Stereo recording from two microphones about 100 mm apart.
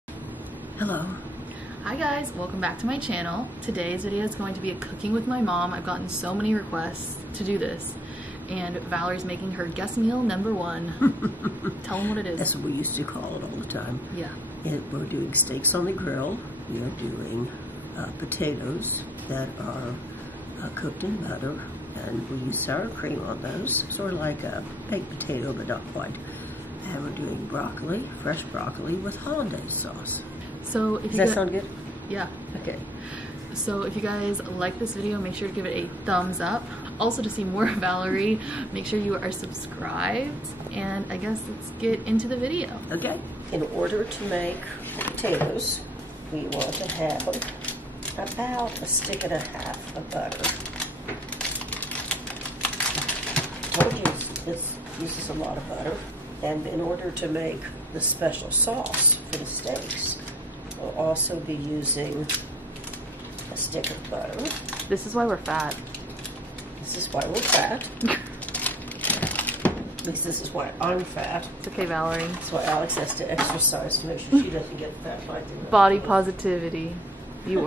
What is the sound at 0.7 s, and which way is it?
Speech, 15° left (ahead or behind).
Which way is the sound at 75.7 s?
10° right (ahead or behind).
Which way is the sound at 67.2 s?
15° left (ahead or behind).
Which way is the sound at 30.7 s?
15° right (ahead or behind).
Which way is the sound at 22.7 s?
20° left (ahead or behind).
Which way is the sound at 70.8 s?
15° left (ahead or behind).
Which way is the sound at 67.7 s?
15° left (ahead or behind).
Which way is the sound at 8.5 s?
10° right (ahead or behind).